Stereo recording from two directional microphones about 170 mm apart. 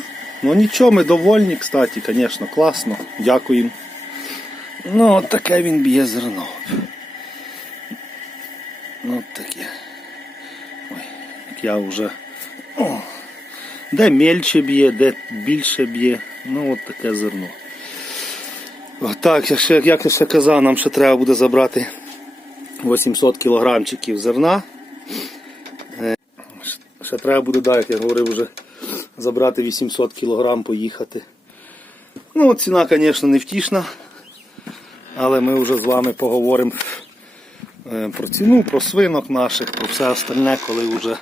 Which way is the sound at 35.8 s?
10° left (ahead or behind).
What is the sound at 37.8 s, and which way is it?
Speech, centre (ahead or behind).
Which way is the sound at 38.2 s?
15° left (ahead or behind).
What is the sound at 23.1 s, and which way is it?
Speech, 25° left (ahead or behind).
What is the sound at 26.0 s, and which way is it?
Speech, centre (ahead or behind).